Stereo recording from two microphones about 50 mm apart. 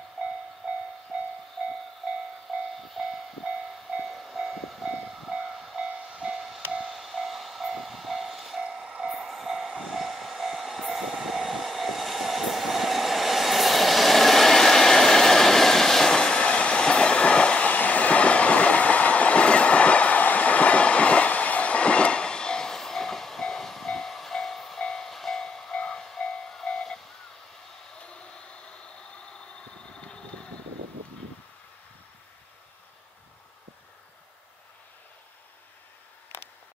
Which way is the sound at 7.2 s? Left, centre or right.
Centre.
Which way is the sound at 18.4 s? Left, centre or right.
Left.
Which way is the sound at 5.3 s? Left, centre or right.
Centre.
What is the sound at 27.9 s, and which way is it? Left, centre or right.
Vehicle, left.